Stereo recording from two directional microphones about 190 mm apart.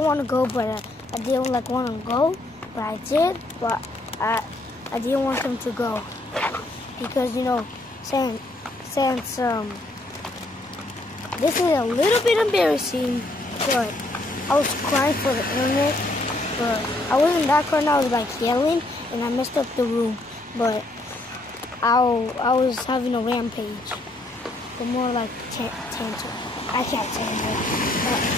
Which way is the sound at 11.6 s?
15° left (ahead or behind).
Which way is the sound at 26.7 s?
20° left (ahead or behind).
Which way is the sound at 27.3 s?
40° left (ahead or behind).